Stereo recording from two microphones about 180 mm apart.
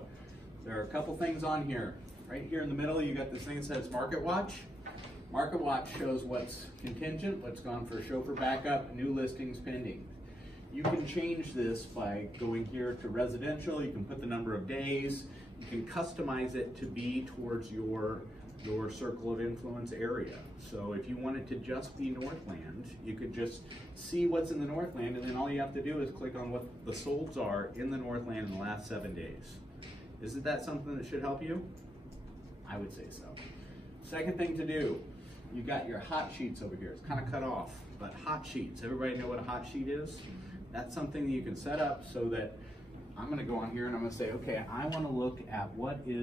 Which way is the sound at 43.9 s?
15° left (ahead or behind).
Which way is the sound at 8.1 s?
Centre (ahead or behind).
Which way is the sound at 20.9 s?
5° right (ahead or behind).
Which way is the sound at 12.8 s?
5° left (ahead or behind).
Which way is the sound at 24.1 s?
5° left (ahead or behind).